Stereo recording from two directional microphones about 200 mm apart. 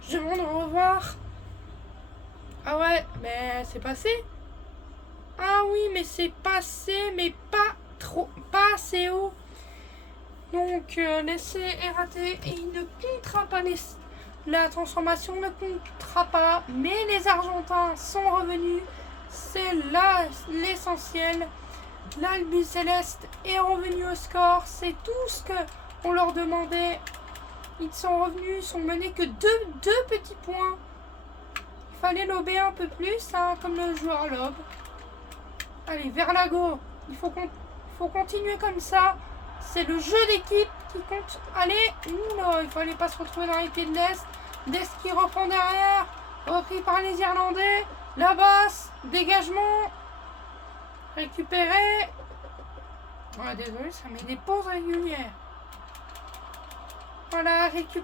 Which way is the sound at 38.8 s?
15° right (ahead or behind).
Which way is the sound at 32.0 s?
15° right (ahead or behind).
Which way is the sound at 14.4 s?
10° right (ahead or behind).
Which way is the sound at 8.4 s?
5° right (ahead or behind).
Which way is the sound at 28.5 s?
15° right (ahead or behind).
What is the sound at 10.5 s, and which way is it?
Speech, centre (ahead or behind).